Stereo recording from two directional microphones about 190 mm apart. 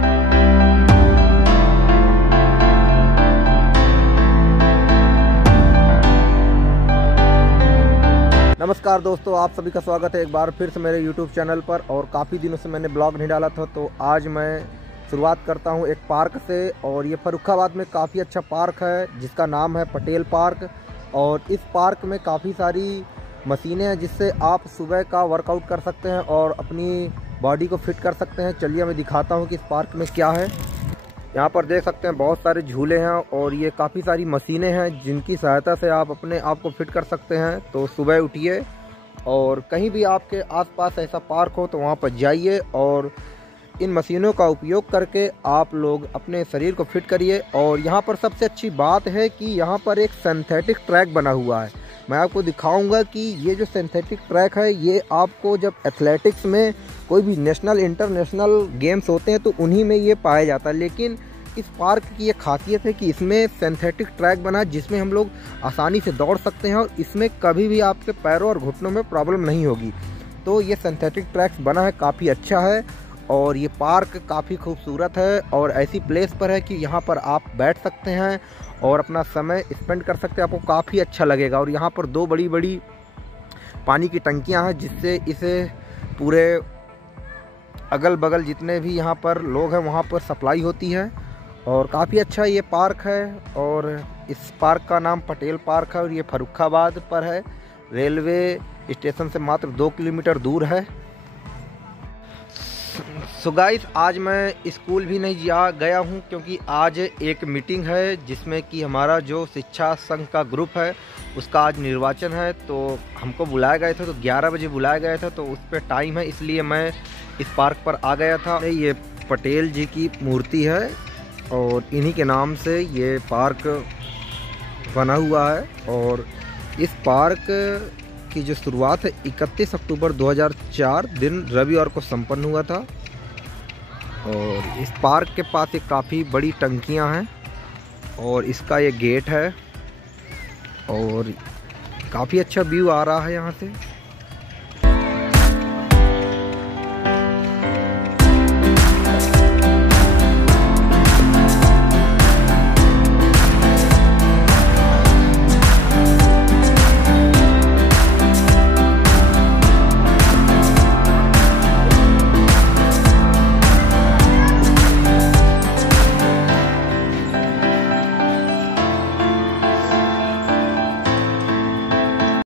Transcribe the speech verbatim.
नमस्कार दोस्तों, आप सभी का स्वागत है एक बार फिर से मेरे यूट्यूब चैनल पर। और काफ़ी दिनों से मैंने ब्लॉग नहीं डाला था, तो आज मैं शुरुआत करता हूं एक पार्क से। और ये फर्रुखाबाद में काफ़ी अच्छा पार्क है जिसका नाम है पटेल पार्क। और इस पार्क में काफ़ी सारी मशीनें हैं जिससे आप सुबह का वर्कआउट कर सकते हैं और अपनी बॉडी को फिट कर सकते हैं। चलिए मैं दिखाता हूँ कि इस पार्क में क्या है। यहाँ पर देख सकते हैं बहुत सारे झूले हैं और ये काफ़ी सारी मशीनें हैं जिनकी सहायता से आप अपने आप को फिट कर सकते हैं। तो सुबह उठिए और कहीं भी आपके आसपास ऐसा पार्क हो तो वहाँ पर जाइए और इन मशीनों का उपयोग करके आप लोग अपने शरीर को फिट करिए। और यहाँ पर सबसे अच्छी बात है कि यहाँ पर एक सिंथेटिक ट्रैक बना हुआ है। मैं आपको दिखाऊंगा कि ये जो सिंथेटिक ट्रैक है ये आपको जब एथलेटिक्स में कोई भी नेशनल इंटरनेशनल गेम्स होते हैं तो उन्हीं में ये पाया जाता है। लेकिन इस पार्क की ये खासियत है कि इसमें सिंथेटिक ट्रैक बना जिसमें हम लोग आसानी से दौड़ सकते हैं और इसमें कभी भी आपके पैरों और घुटनों में प्रॉब्लम नहीं होगी। तो ये सिंथेटिक ट्रैक बना है, काफ़ी अच्छा है और ये पार्क काफ़ी खूबसूरत है और ऐसी प्लेस पर है कि यहाँ पर आप बैठ सकते हैं और अपना समय स्पेंड कर सकते हैं, आपको काफ़ी अच्छा लगेगा। और यहाँ पर दो बड़ी बड़ी पानी की टंकियाँ हैं जिससे इसे पूरे अगल बगल जितने भी यहाँ पर लोग हैं वहाँ पर सप्लाई होती है। और काफ़ी अच्छा ये पार्क है और इस पार्क का नाम पटेल पार्क है और ये फर्रुखाबाद पर है, रेलवे स्टेशन से मात्र दो किलोमीटर दूर है। सो गाइस, आज मैं स्कूल भी नहीं जा गया हूं क्योंकि आज एक मीटिंग है जिसमें कि हमारा जो शिक्षा संघ का ग्रुप है उसका आज निर्वाचन है। तो हमको बुलाया गया था, तो ग्यारह बजे बुलाया गया था, तो उस पर टाइम है इसलिए मैं इस पार्क पर आ गया था। ये पटेल जी की मूर्ति है और इन्हीं के नाम से ये पार्क बना हुआ है। और इस पार्क की जो शुरुआत है इकतीस अक्टूबर दो हज़ार चार दिन रविवार को संपन्न हुआ था। और इस पार्क के पास एक काफ़ी बड़ी टंकियां हैं और इसका ये गेट है और काफ़ी अच्छा व्यू आ रहा है यहाँ से।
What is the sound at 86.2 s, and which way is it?
Speech, centre (ahead or behind).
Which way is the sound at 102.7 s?
10° right (ahead or behind).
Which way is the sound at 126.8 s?
25° right (ahead or behind).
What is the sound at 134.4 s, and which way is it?
Speech, 5° right (ahead or behind).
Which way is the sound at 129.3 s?
30° right (ahead or behind).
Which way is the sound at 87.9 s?
5° left (ahead or behind).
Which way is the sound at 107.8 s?
10° right (ahead or behind).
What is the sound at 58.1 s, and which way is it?
Speech, 20° right (ahead or behind).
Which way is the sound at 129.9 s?
20° right (ahead or behind).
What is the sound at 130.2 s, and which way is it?
Speech, 30° right (ahead or behind).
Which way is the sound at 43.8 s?
5° right (ahead or behind).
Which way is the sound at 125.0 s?
10° right (ahead or behind).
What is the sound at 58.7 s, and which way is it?
Speech, centre (ahead or behind).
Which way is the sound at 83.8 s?
15° right (ahead or behind).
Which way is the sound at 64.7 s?
Centre (ahead or behind).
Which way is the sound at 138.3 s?
5° right (ahead or behind).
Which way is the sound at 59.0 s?
15° left (ahead or behind).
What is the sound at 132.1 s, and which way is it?
Speech, 20° right (ahead or behind).